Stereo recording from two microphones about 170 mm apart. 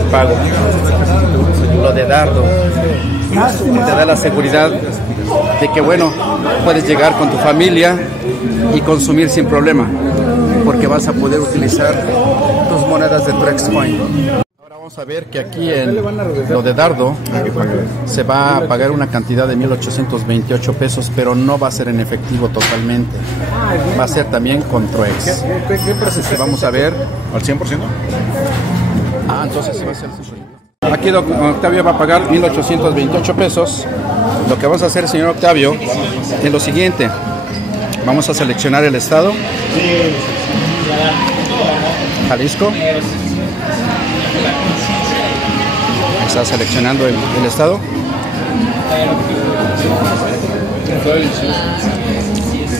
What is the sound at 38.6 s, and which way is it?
Speech, centre (ahead or behind).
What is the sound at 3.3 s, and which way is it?
Speech, 15° right (ahead or behind).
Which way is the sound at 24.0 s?
20° right (ahead or behind).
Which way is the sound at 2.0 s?
10° right (ahead or behind).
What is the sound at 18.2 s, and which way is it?
Speech, 25° right (ahead or behind).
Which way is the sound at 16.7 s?
25° right (ahead or behind).